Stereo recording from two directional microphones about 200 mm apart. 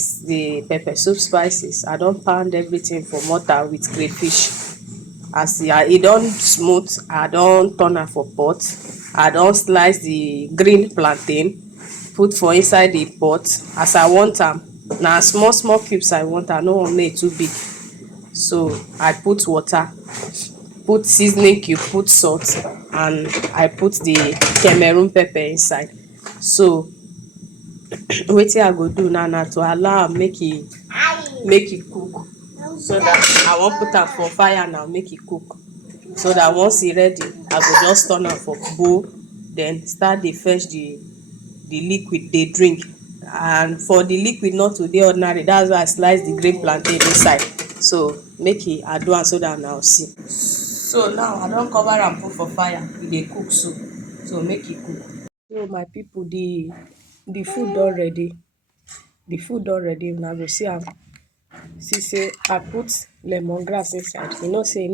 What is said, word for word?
the pepper soup spices. I don pound everything for mortar with crayfish. As e don smooth, I don turn am for pot. I don slice the green plantain, put for inside the pot as I want am. Na small small cubes I want, I no want make it too big. So I put water, put seasoning cube, put salt, and I put the Cameroon pepper inside. So wetin I go do now na to allow am make e make e cook, so that I wan put am for fire now make e cook, so that once e ready I go just turn am for bowl, then start dey fetch the the liquid dey drink. And for the liquid not to dey ordinary, that's why I slice the green plantain inside, so make e I do am so that una see. So now I don cover am put for fire, e dey cook so so make e cook. So my people, the the food don ready, the food don ready. Una go see am, see say I put lemongrass inside. You know say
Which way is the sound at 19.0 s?
25° right (ahead or behind).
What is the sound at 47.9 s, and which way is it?
A woman's voice, 35° right (ahead or behind).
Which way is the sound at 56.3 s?
20° right (ahead or behind).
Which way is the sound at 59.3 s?
25° right (ahead or behind).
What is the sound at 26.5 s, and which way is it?
Speech, 30° right (ahead or behind).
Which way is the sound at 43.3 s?
30° right (ahead or behind).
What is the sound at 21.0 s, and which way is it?
Speech, 10° right (ahead or behind).